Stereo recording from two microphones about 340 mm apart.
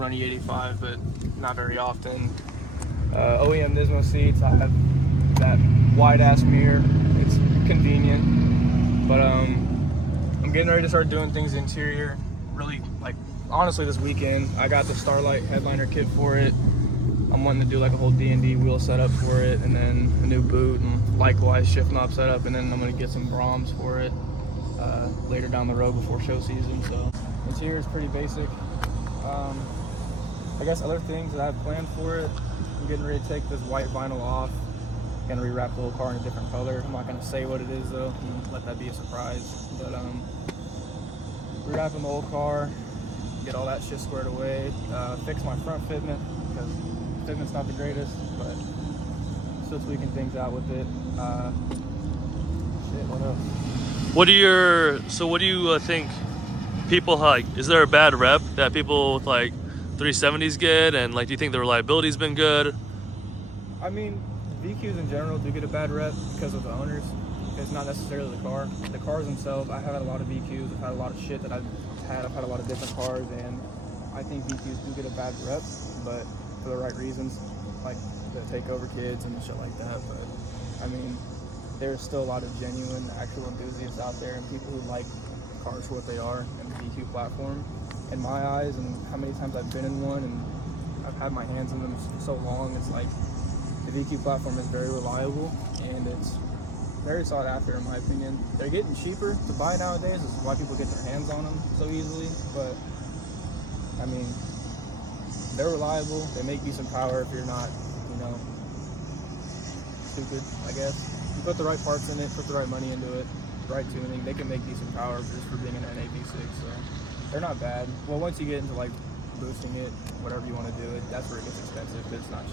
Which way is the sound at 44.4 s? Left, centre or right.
Centre.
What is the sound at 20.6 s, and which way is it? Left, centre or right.
Speech, right.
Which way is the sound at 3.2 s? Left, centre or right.
Right.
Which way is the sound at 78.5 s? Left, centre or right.
Centre.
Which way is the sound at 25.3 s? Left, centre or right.
Right.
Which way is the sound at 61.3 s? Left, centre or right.
Centre.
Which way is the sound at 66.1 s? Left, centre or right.
Centre.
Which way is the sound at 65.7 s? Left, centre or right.
Centre.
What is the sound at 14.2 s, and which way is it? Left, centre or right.
Speech, right.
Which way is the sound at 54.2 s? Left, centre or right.
Centre.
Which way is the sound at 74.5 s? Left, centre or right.
Centre.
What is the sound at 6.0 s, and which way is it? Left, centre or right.
Speech, right.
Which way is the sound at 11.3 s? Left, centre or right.
Centre.